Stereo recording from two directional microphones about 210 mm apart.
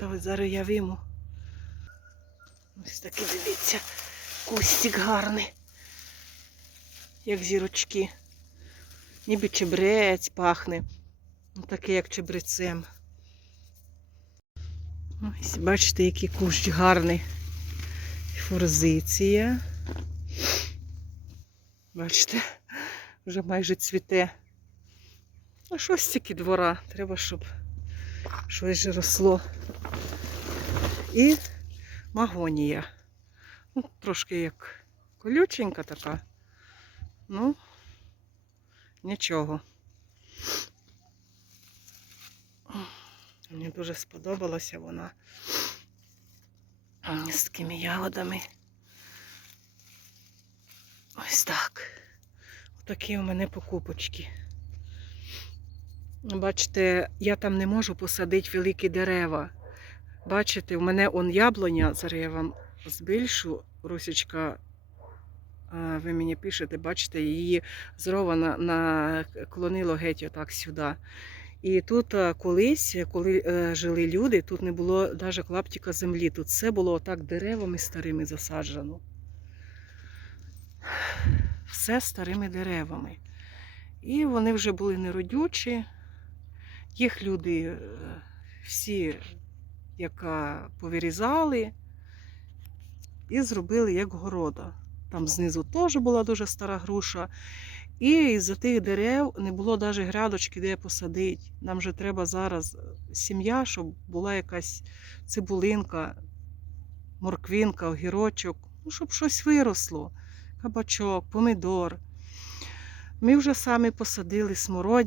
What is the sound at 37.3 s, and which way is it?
Speech, 5° right (ahead or behind).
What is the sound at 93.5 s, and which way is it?
Speech, 15° left (ahead or behind).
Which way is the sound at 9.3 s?
Centre (ahead or behind).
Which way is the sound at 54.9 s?
Centre (ahead or behind).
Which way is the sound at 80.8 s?
10° right (ahead or behind).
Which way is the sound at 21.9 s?
10° left (ahead or behind).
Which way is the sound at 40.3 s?
15° right (ahead or behind).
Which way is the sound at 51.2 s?
5° right (ahead or behind).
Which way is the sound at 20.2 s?
Centre (ahead or behind).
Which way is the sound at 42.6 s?
Centre (ahead or behind).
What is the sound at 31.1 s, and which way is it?
Speech, 15° right (ahead or behind).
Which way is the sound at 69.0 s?
Centre (ahead or behind).